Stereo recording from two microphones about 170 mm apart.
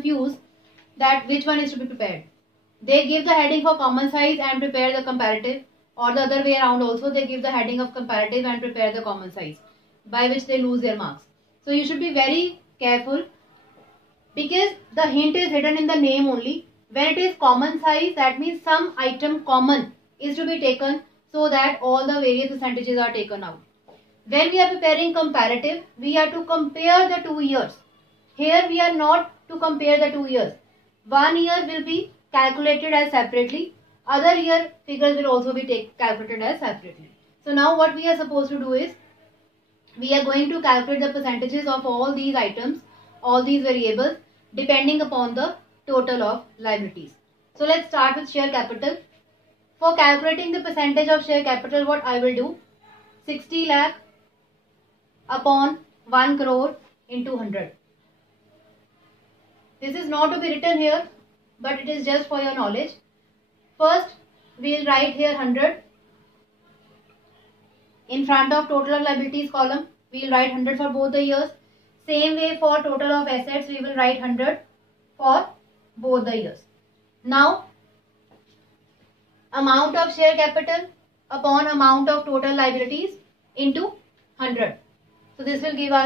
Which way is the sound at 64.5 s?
15° left (ahead or behind).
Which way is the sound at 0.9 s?
30° left (ahead or behind).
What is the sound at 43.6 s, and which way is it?
A woman's voice, 20° left (ahead or behind).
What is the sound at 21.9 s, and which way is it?
A woman's voice, 25° left (ahead or behind).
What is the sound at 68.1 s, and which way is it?
A woman's voice, 20° left (ahead or behind).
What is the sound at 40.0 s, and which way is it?
A woman's voice, 20° left (ahead or behind).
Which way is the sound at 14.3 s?
15° left (ahead or behind).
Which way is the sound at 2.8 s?
25° left (ahead or behind).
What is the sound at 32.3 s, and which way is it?
A woman's voice, 10° left (ahead or behind).